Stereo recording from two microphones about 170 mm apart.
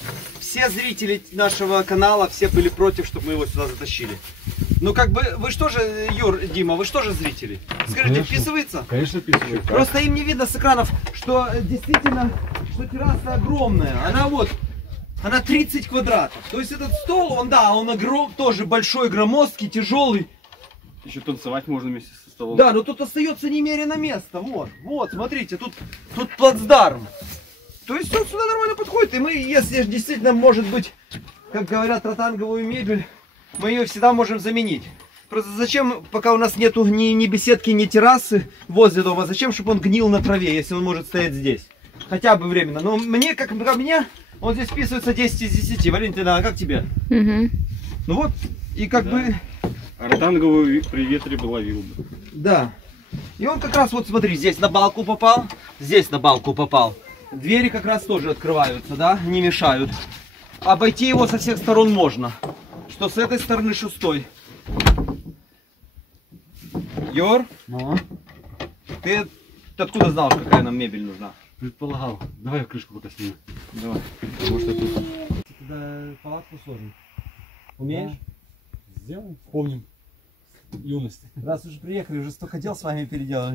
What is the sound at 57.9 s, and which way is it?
Speech, 45° right (ahead or behind).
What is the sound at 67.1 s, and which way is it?
Speech, 40° right (ahead or behind).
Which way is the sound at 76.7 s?
45° right (ahead or behind).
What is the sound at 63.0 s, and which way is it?
Speech, 20° right (ahead or behind).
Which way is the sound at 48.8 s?
5° left (ahead or behind).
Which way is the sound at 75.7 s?
75° right (ahead or behind).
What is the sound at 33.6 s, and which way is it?
Speech, 5° left (ahead or behind).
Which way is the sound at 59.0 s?
10° right (ahead or behind).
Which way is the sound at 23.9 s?
10° left (ahead or behind).